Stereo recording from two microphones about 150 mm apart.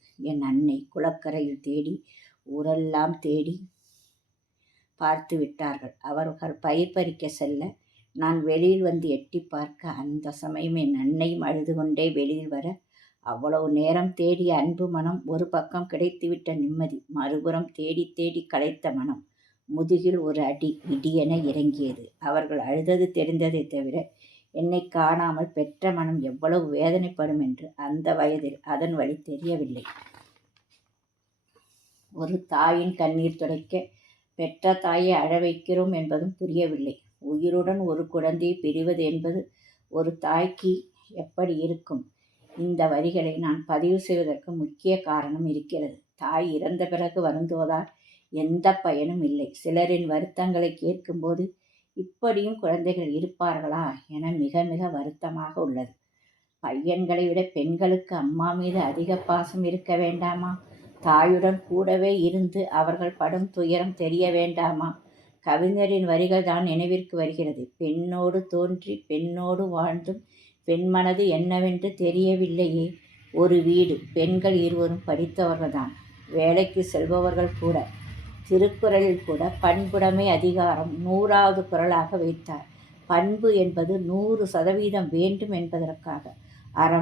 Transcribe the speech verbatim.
என் அன்னை குளக்கரையில் தேடி ஊரெல்லாம் தேடி பார்த்து விட்டார்கள். அவர்கள் பயிர் பறிக்க செல்ல நான் வெளியில் வந்து எட்டி பார்க்க அந்த சமயம் என் அன்னையும் அழுது கொண்டே வெளியில் வர அவ்வளவு நேரம் தேடிய அன்பு மனம் ஒரு பக்கம் கிடைத்துவிட்ட நிம்மதி, மறுபுறம் தேடி தேடி களைத்த மனம் முதுகில் ஒரு அடி இடியென இறங்கியது. அவர்கள் அழுதது தெரிந்ததை தவிர என்னை காணாமல் பெற்ற மனம் எவ்வளவு வேதனைப்படும் என்று அந்த வயதில் அதன் வழி தெரியவில்லை. ஒரு தாயின் கண்ணீர் துடைக்க பெற்ற தாயை அழ வைக்கிறோம் என்பதும் புரியவில்லை. உயிருடன் ஒரு குழந்தையை பிரிவது என்பது ஒரு தாய்க்கு எப்படி இருக்கும்? இந்த வரிகளை நான் பதிவு செய்வதற்கு முக்கிய காரணம் இருக்கிறது. தாய் இறந்த பிறகு வருந்துவதால் எந்த பயனும் இல்லை. சிலரின் வருத்தங்களை கேட்கும்போது இப்படியும் குழந்தைகள் இருப்பார்களா என மிக மிக வருத்தமாக உள்ளது. பையன்களை விட பெண்களுக்கு அம்மா மீது அதிக பாசம் இருக்க வேண்டாமா? தாயுடன் கூடவே இருந்து அவர்கள் படும் துயரம் தெரிய வேண்டாமா? கவிஞரின் வரிகள் தான் நினைவிற்கு வருகிறது. பெண்ணோடு தோன்றி பெண்ணோடு வாழ்ந்தும் பெண்மனது என்னவென்று தெரியவில்லையே. ஒரு வீடு, பெண்கள் இருவரும் படித்தவர்கள்தான், வேலைக்கு செல்பவர்கள் கூட. திருக்குறளில் கூட பண்புடைமை அதிகாரம் நூறாவது குறளாக வைத்தார். பண்பு என்பது நூறு சதவீதம் வேண்டும் என்பதற்காக. அறம்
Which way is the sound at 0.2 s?
25° right (ahead or behind).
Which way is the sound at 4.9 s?
25° right (ahead or behind).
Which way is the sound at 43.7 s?
30° right (ahead or behind).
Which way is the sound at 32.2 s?
30° right (ahead or behind).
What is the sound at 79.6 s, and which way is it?
A woman's voice, 30° right (ahead or behind).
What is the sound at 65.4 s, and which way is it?
A woman's voice, 30° right (ahead or behind).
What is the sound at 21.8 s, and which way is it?
Speech, 30° right (ahead or behind).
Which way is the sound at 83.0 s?
30° right (ahead or behind).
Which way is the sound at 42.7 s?
30° right (ahead or behind).